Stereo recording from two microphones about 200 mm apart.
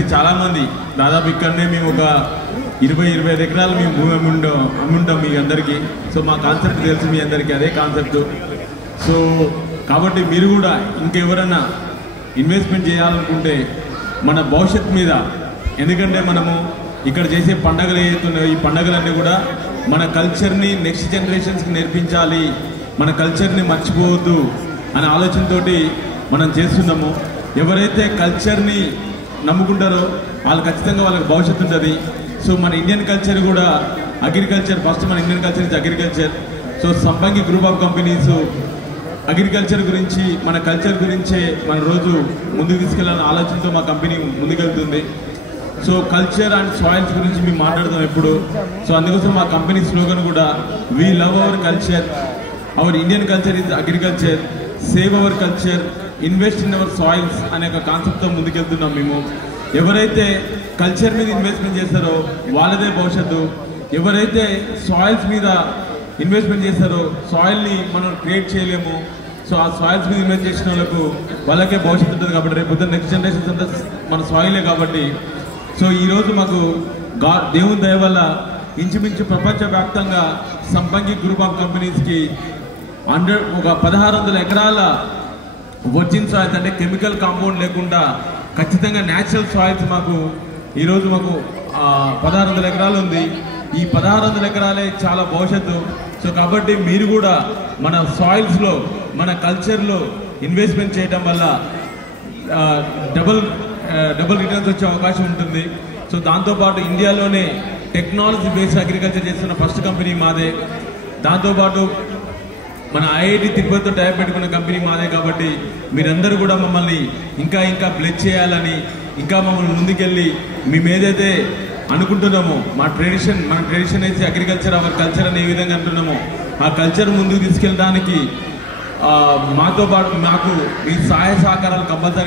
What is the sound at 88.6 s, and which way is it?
A man's voice, 60° left (ahead or behind).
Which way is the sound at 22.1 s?
60° left (ahead or behind).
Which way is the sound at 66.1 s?
60° left (ahead or behind).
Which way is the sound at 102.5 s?
60° left (ahead or behind).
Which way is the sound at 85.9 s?
60° left (ahead or behind).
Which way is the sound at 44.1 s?
60° left (ahead or behind).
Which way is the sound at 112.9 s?
60° left (ahead or behind).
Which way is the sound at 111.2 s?
60° left (ahead or behind).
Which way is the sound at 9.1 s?
60° left (ahead or behind).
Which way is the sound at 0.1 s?
60° left (ahead or behind).